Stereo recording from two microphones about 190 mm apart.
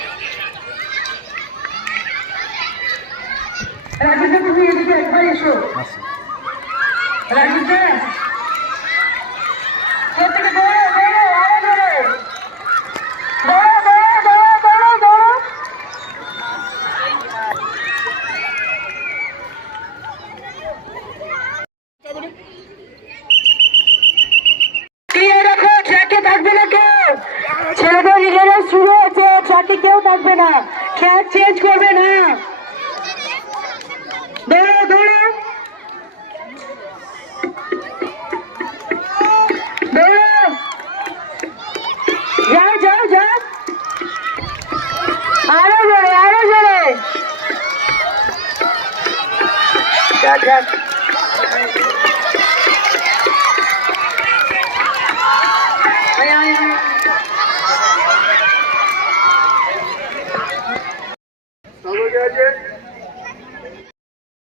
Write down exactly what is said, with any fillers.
রাজীব তুমি এদিকে একবার এসো। রাজীব থেকে দৌড়ো দৌড়ো আরো দৌড়ো দৌড়ো দৌড়ো দৌড়ো দৌড়ো ক্লিয়ার রাখো, ট্র্যাকে থাকবে না কেউ। ছেলেদের রিলেরা শুরু হচ্ছে, ট্র্যাকে কেউ থাকবে না, ট্র্যাক চেঞ্জ করবে না। দৌড়ো দৌড়ো দৌড়ো, যাও যাও যাও, আরো জোরে আরো জোরে। সবাই আছে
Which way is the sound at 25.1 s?
65° left (ahead or behind).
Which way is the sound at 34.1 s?
50° right (ahead or behind).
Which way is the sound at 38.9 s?
55° right (ahead or behind).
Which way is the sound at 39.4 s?
55° right (ahead or behind).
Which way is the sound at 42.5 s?
35° right (ahead or behind).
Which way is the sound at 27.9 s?
5° left (ahead or behind).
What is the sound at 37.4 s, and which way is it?
Crowd, 55° right (ahead or behind).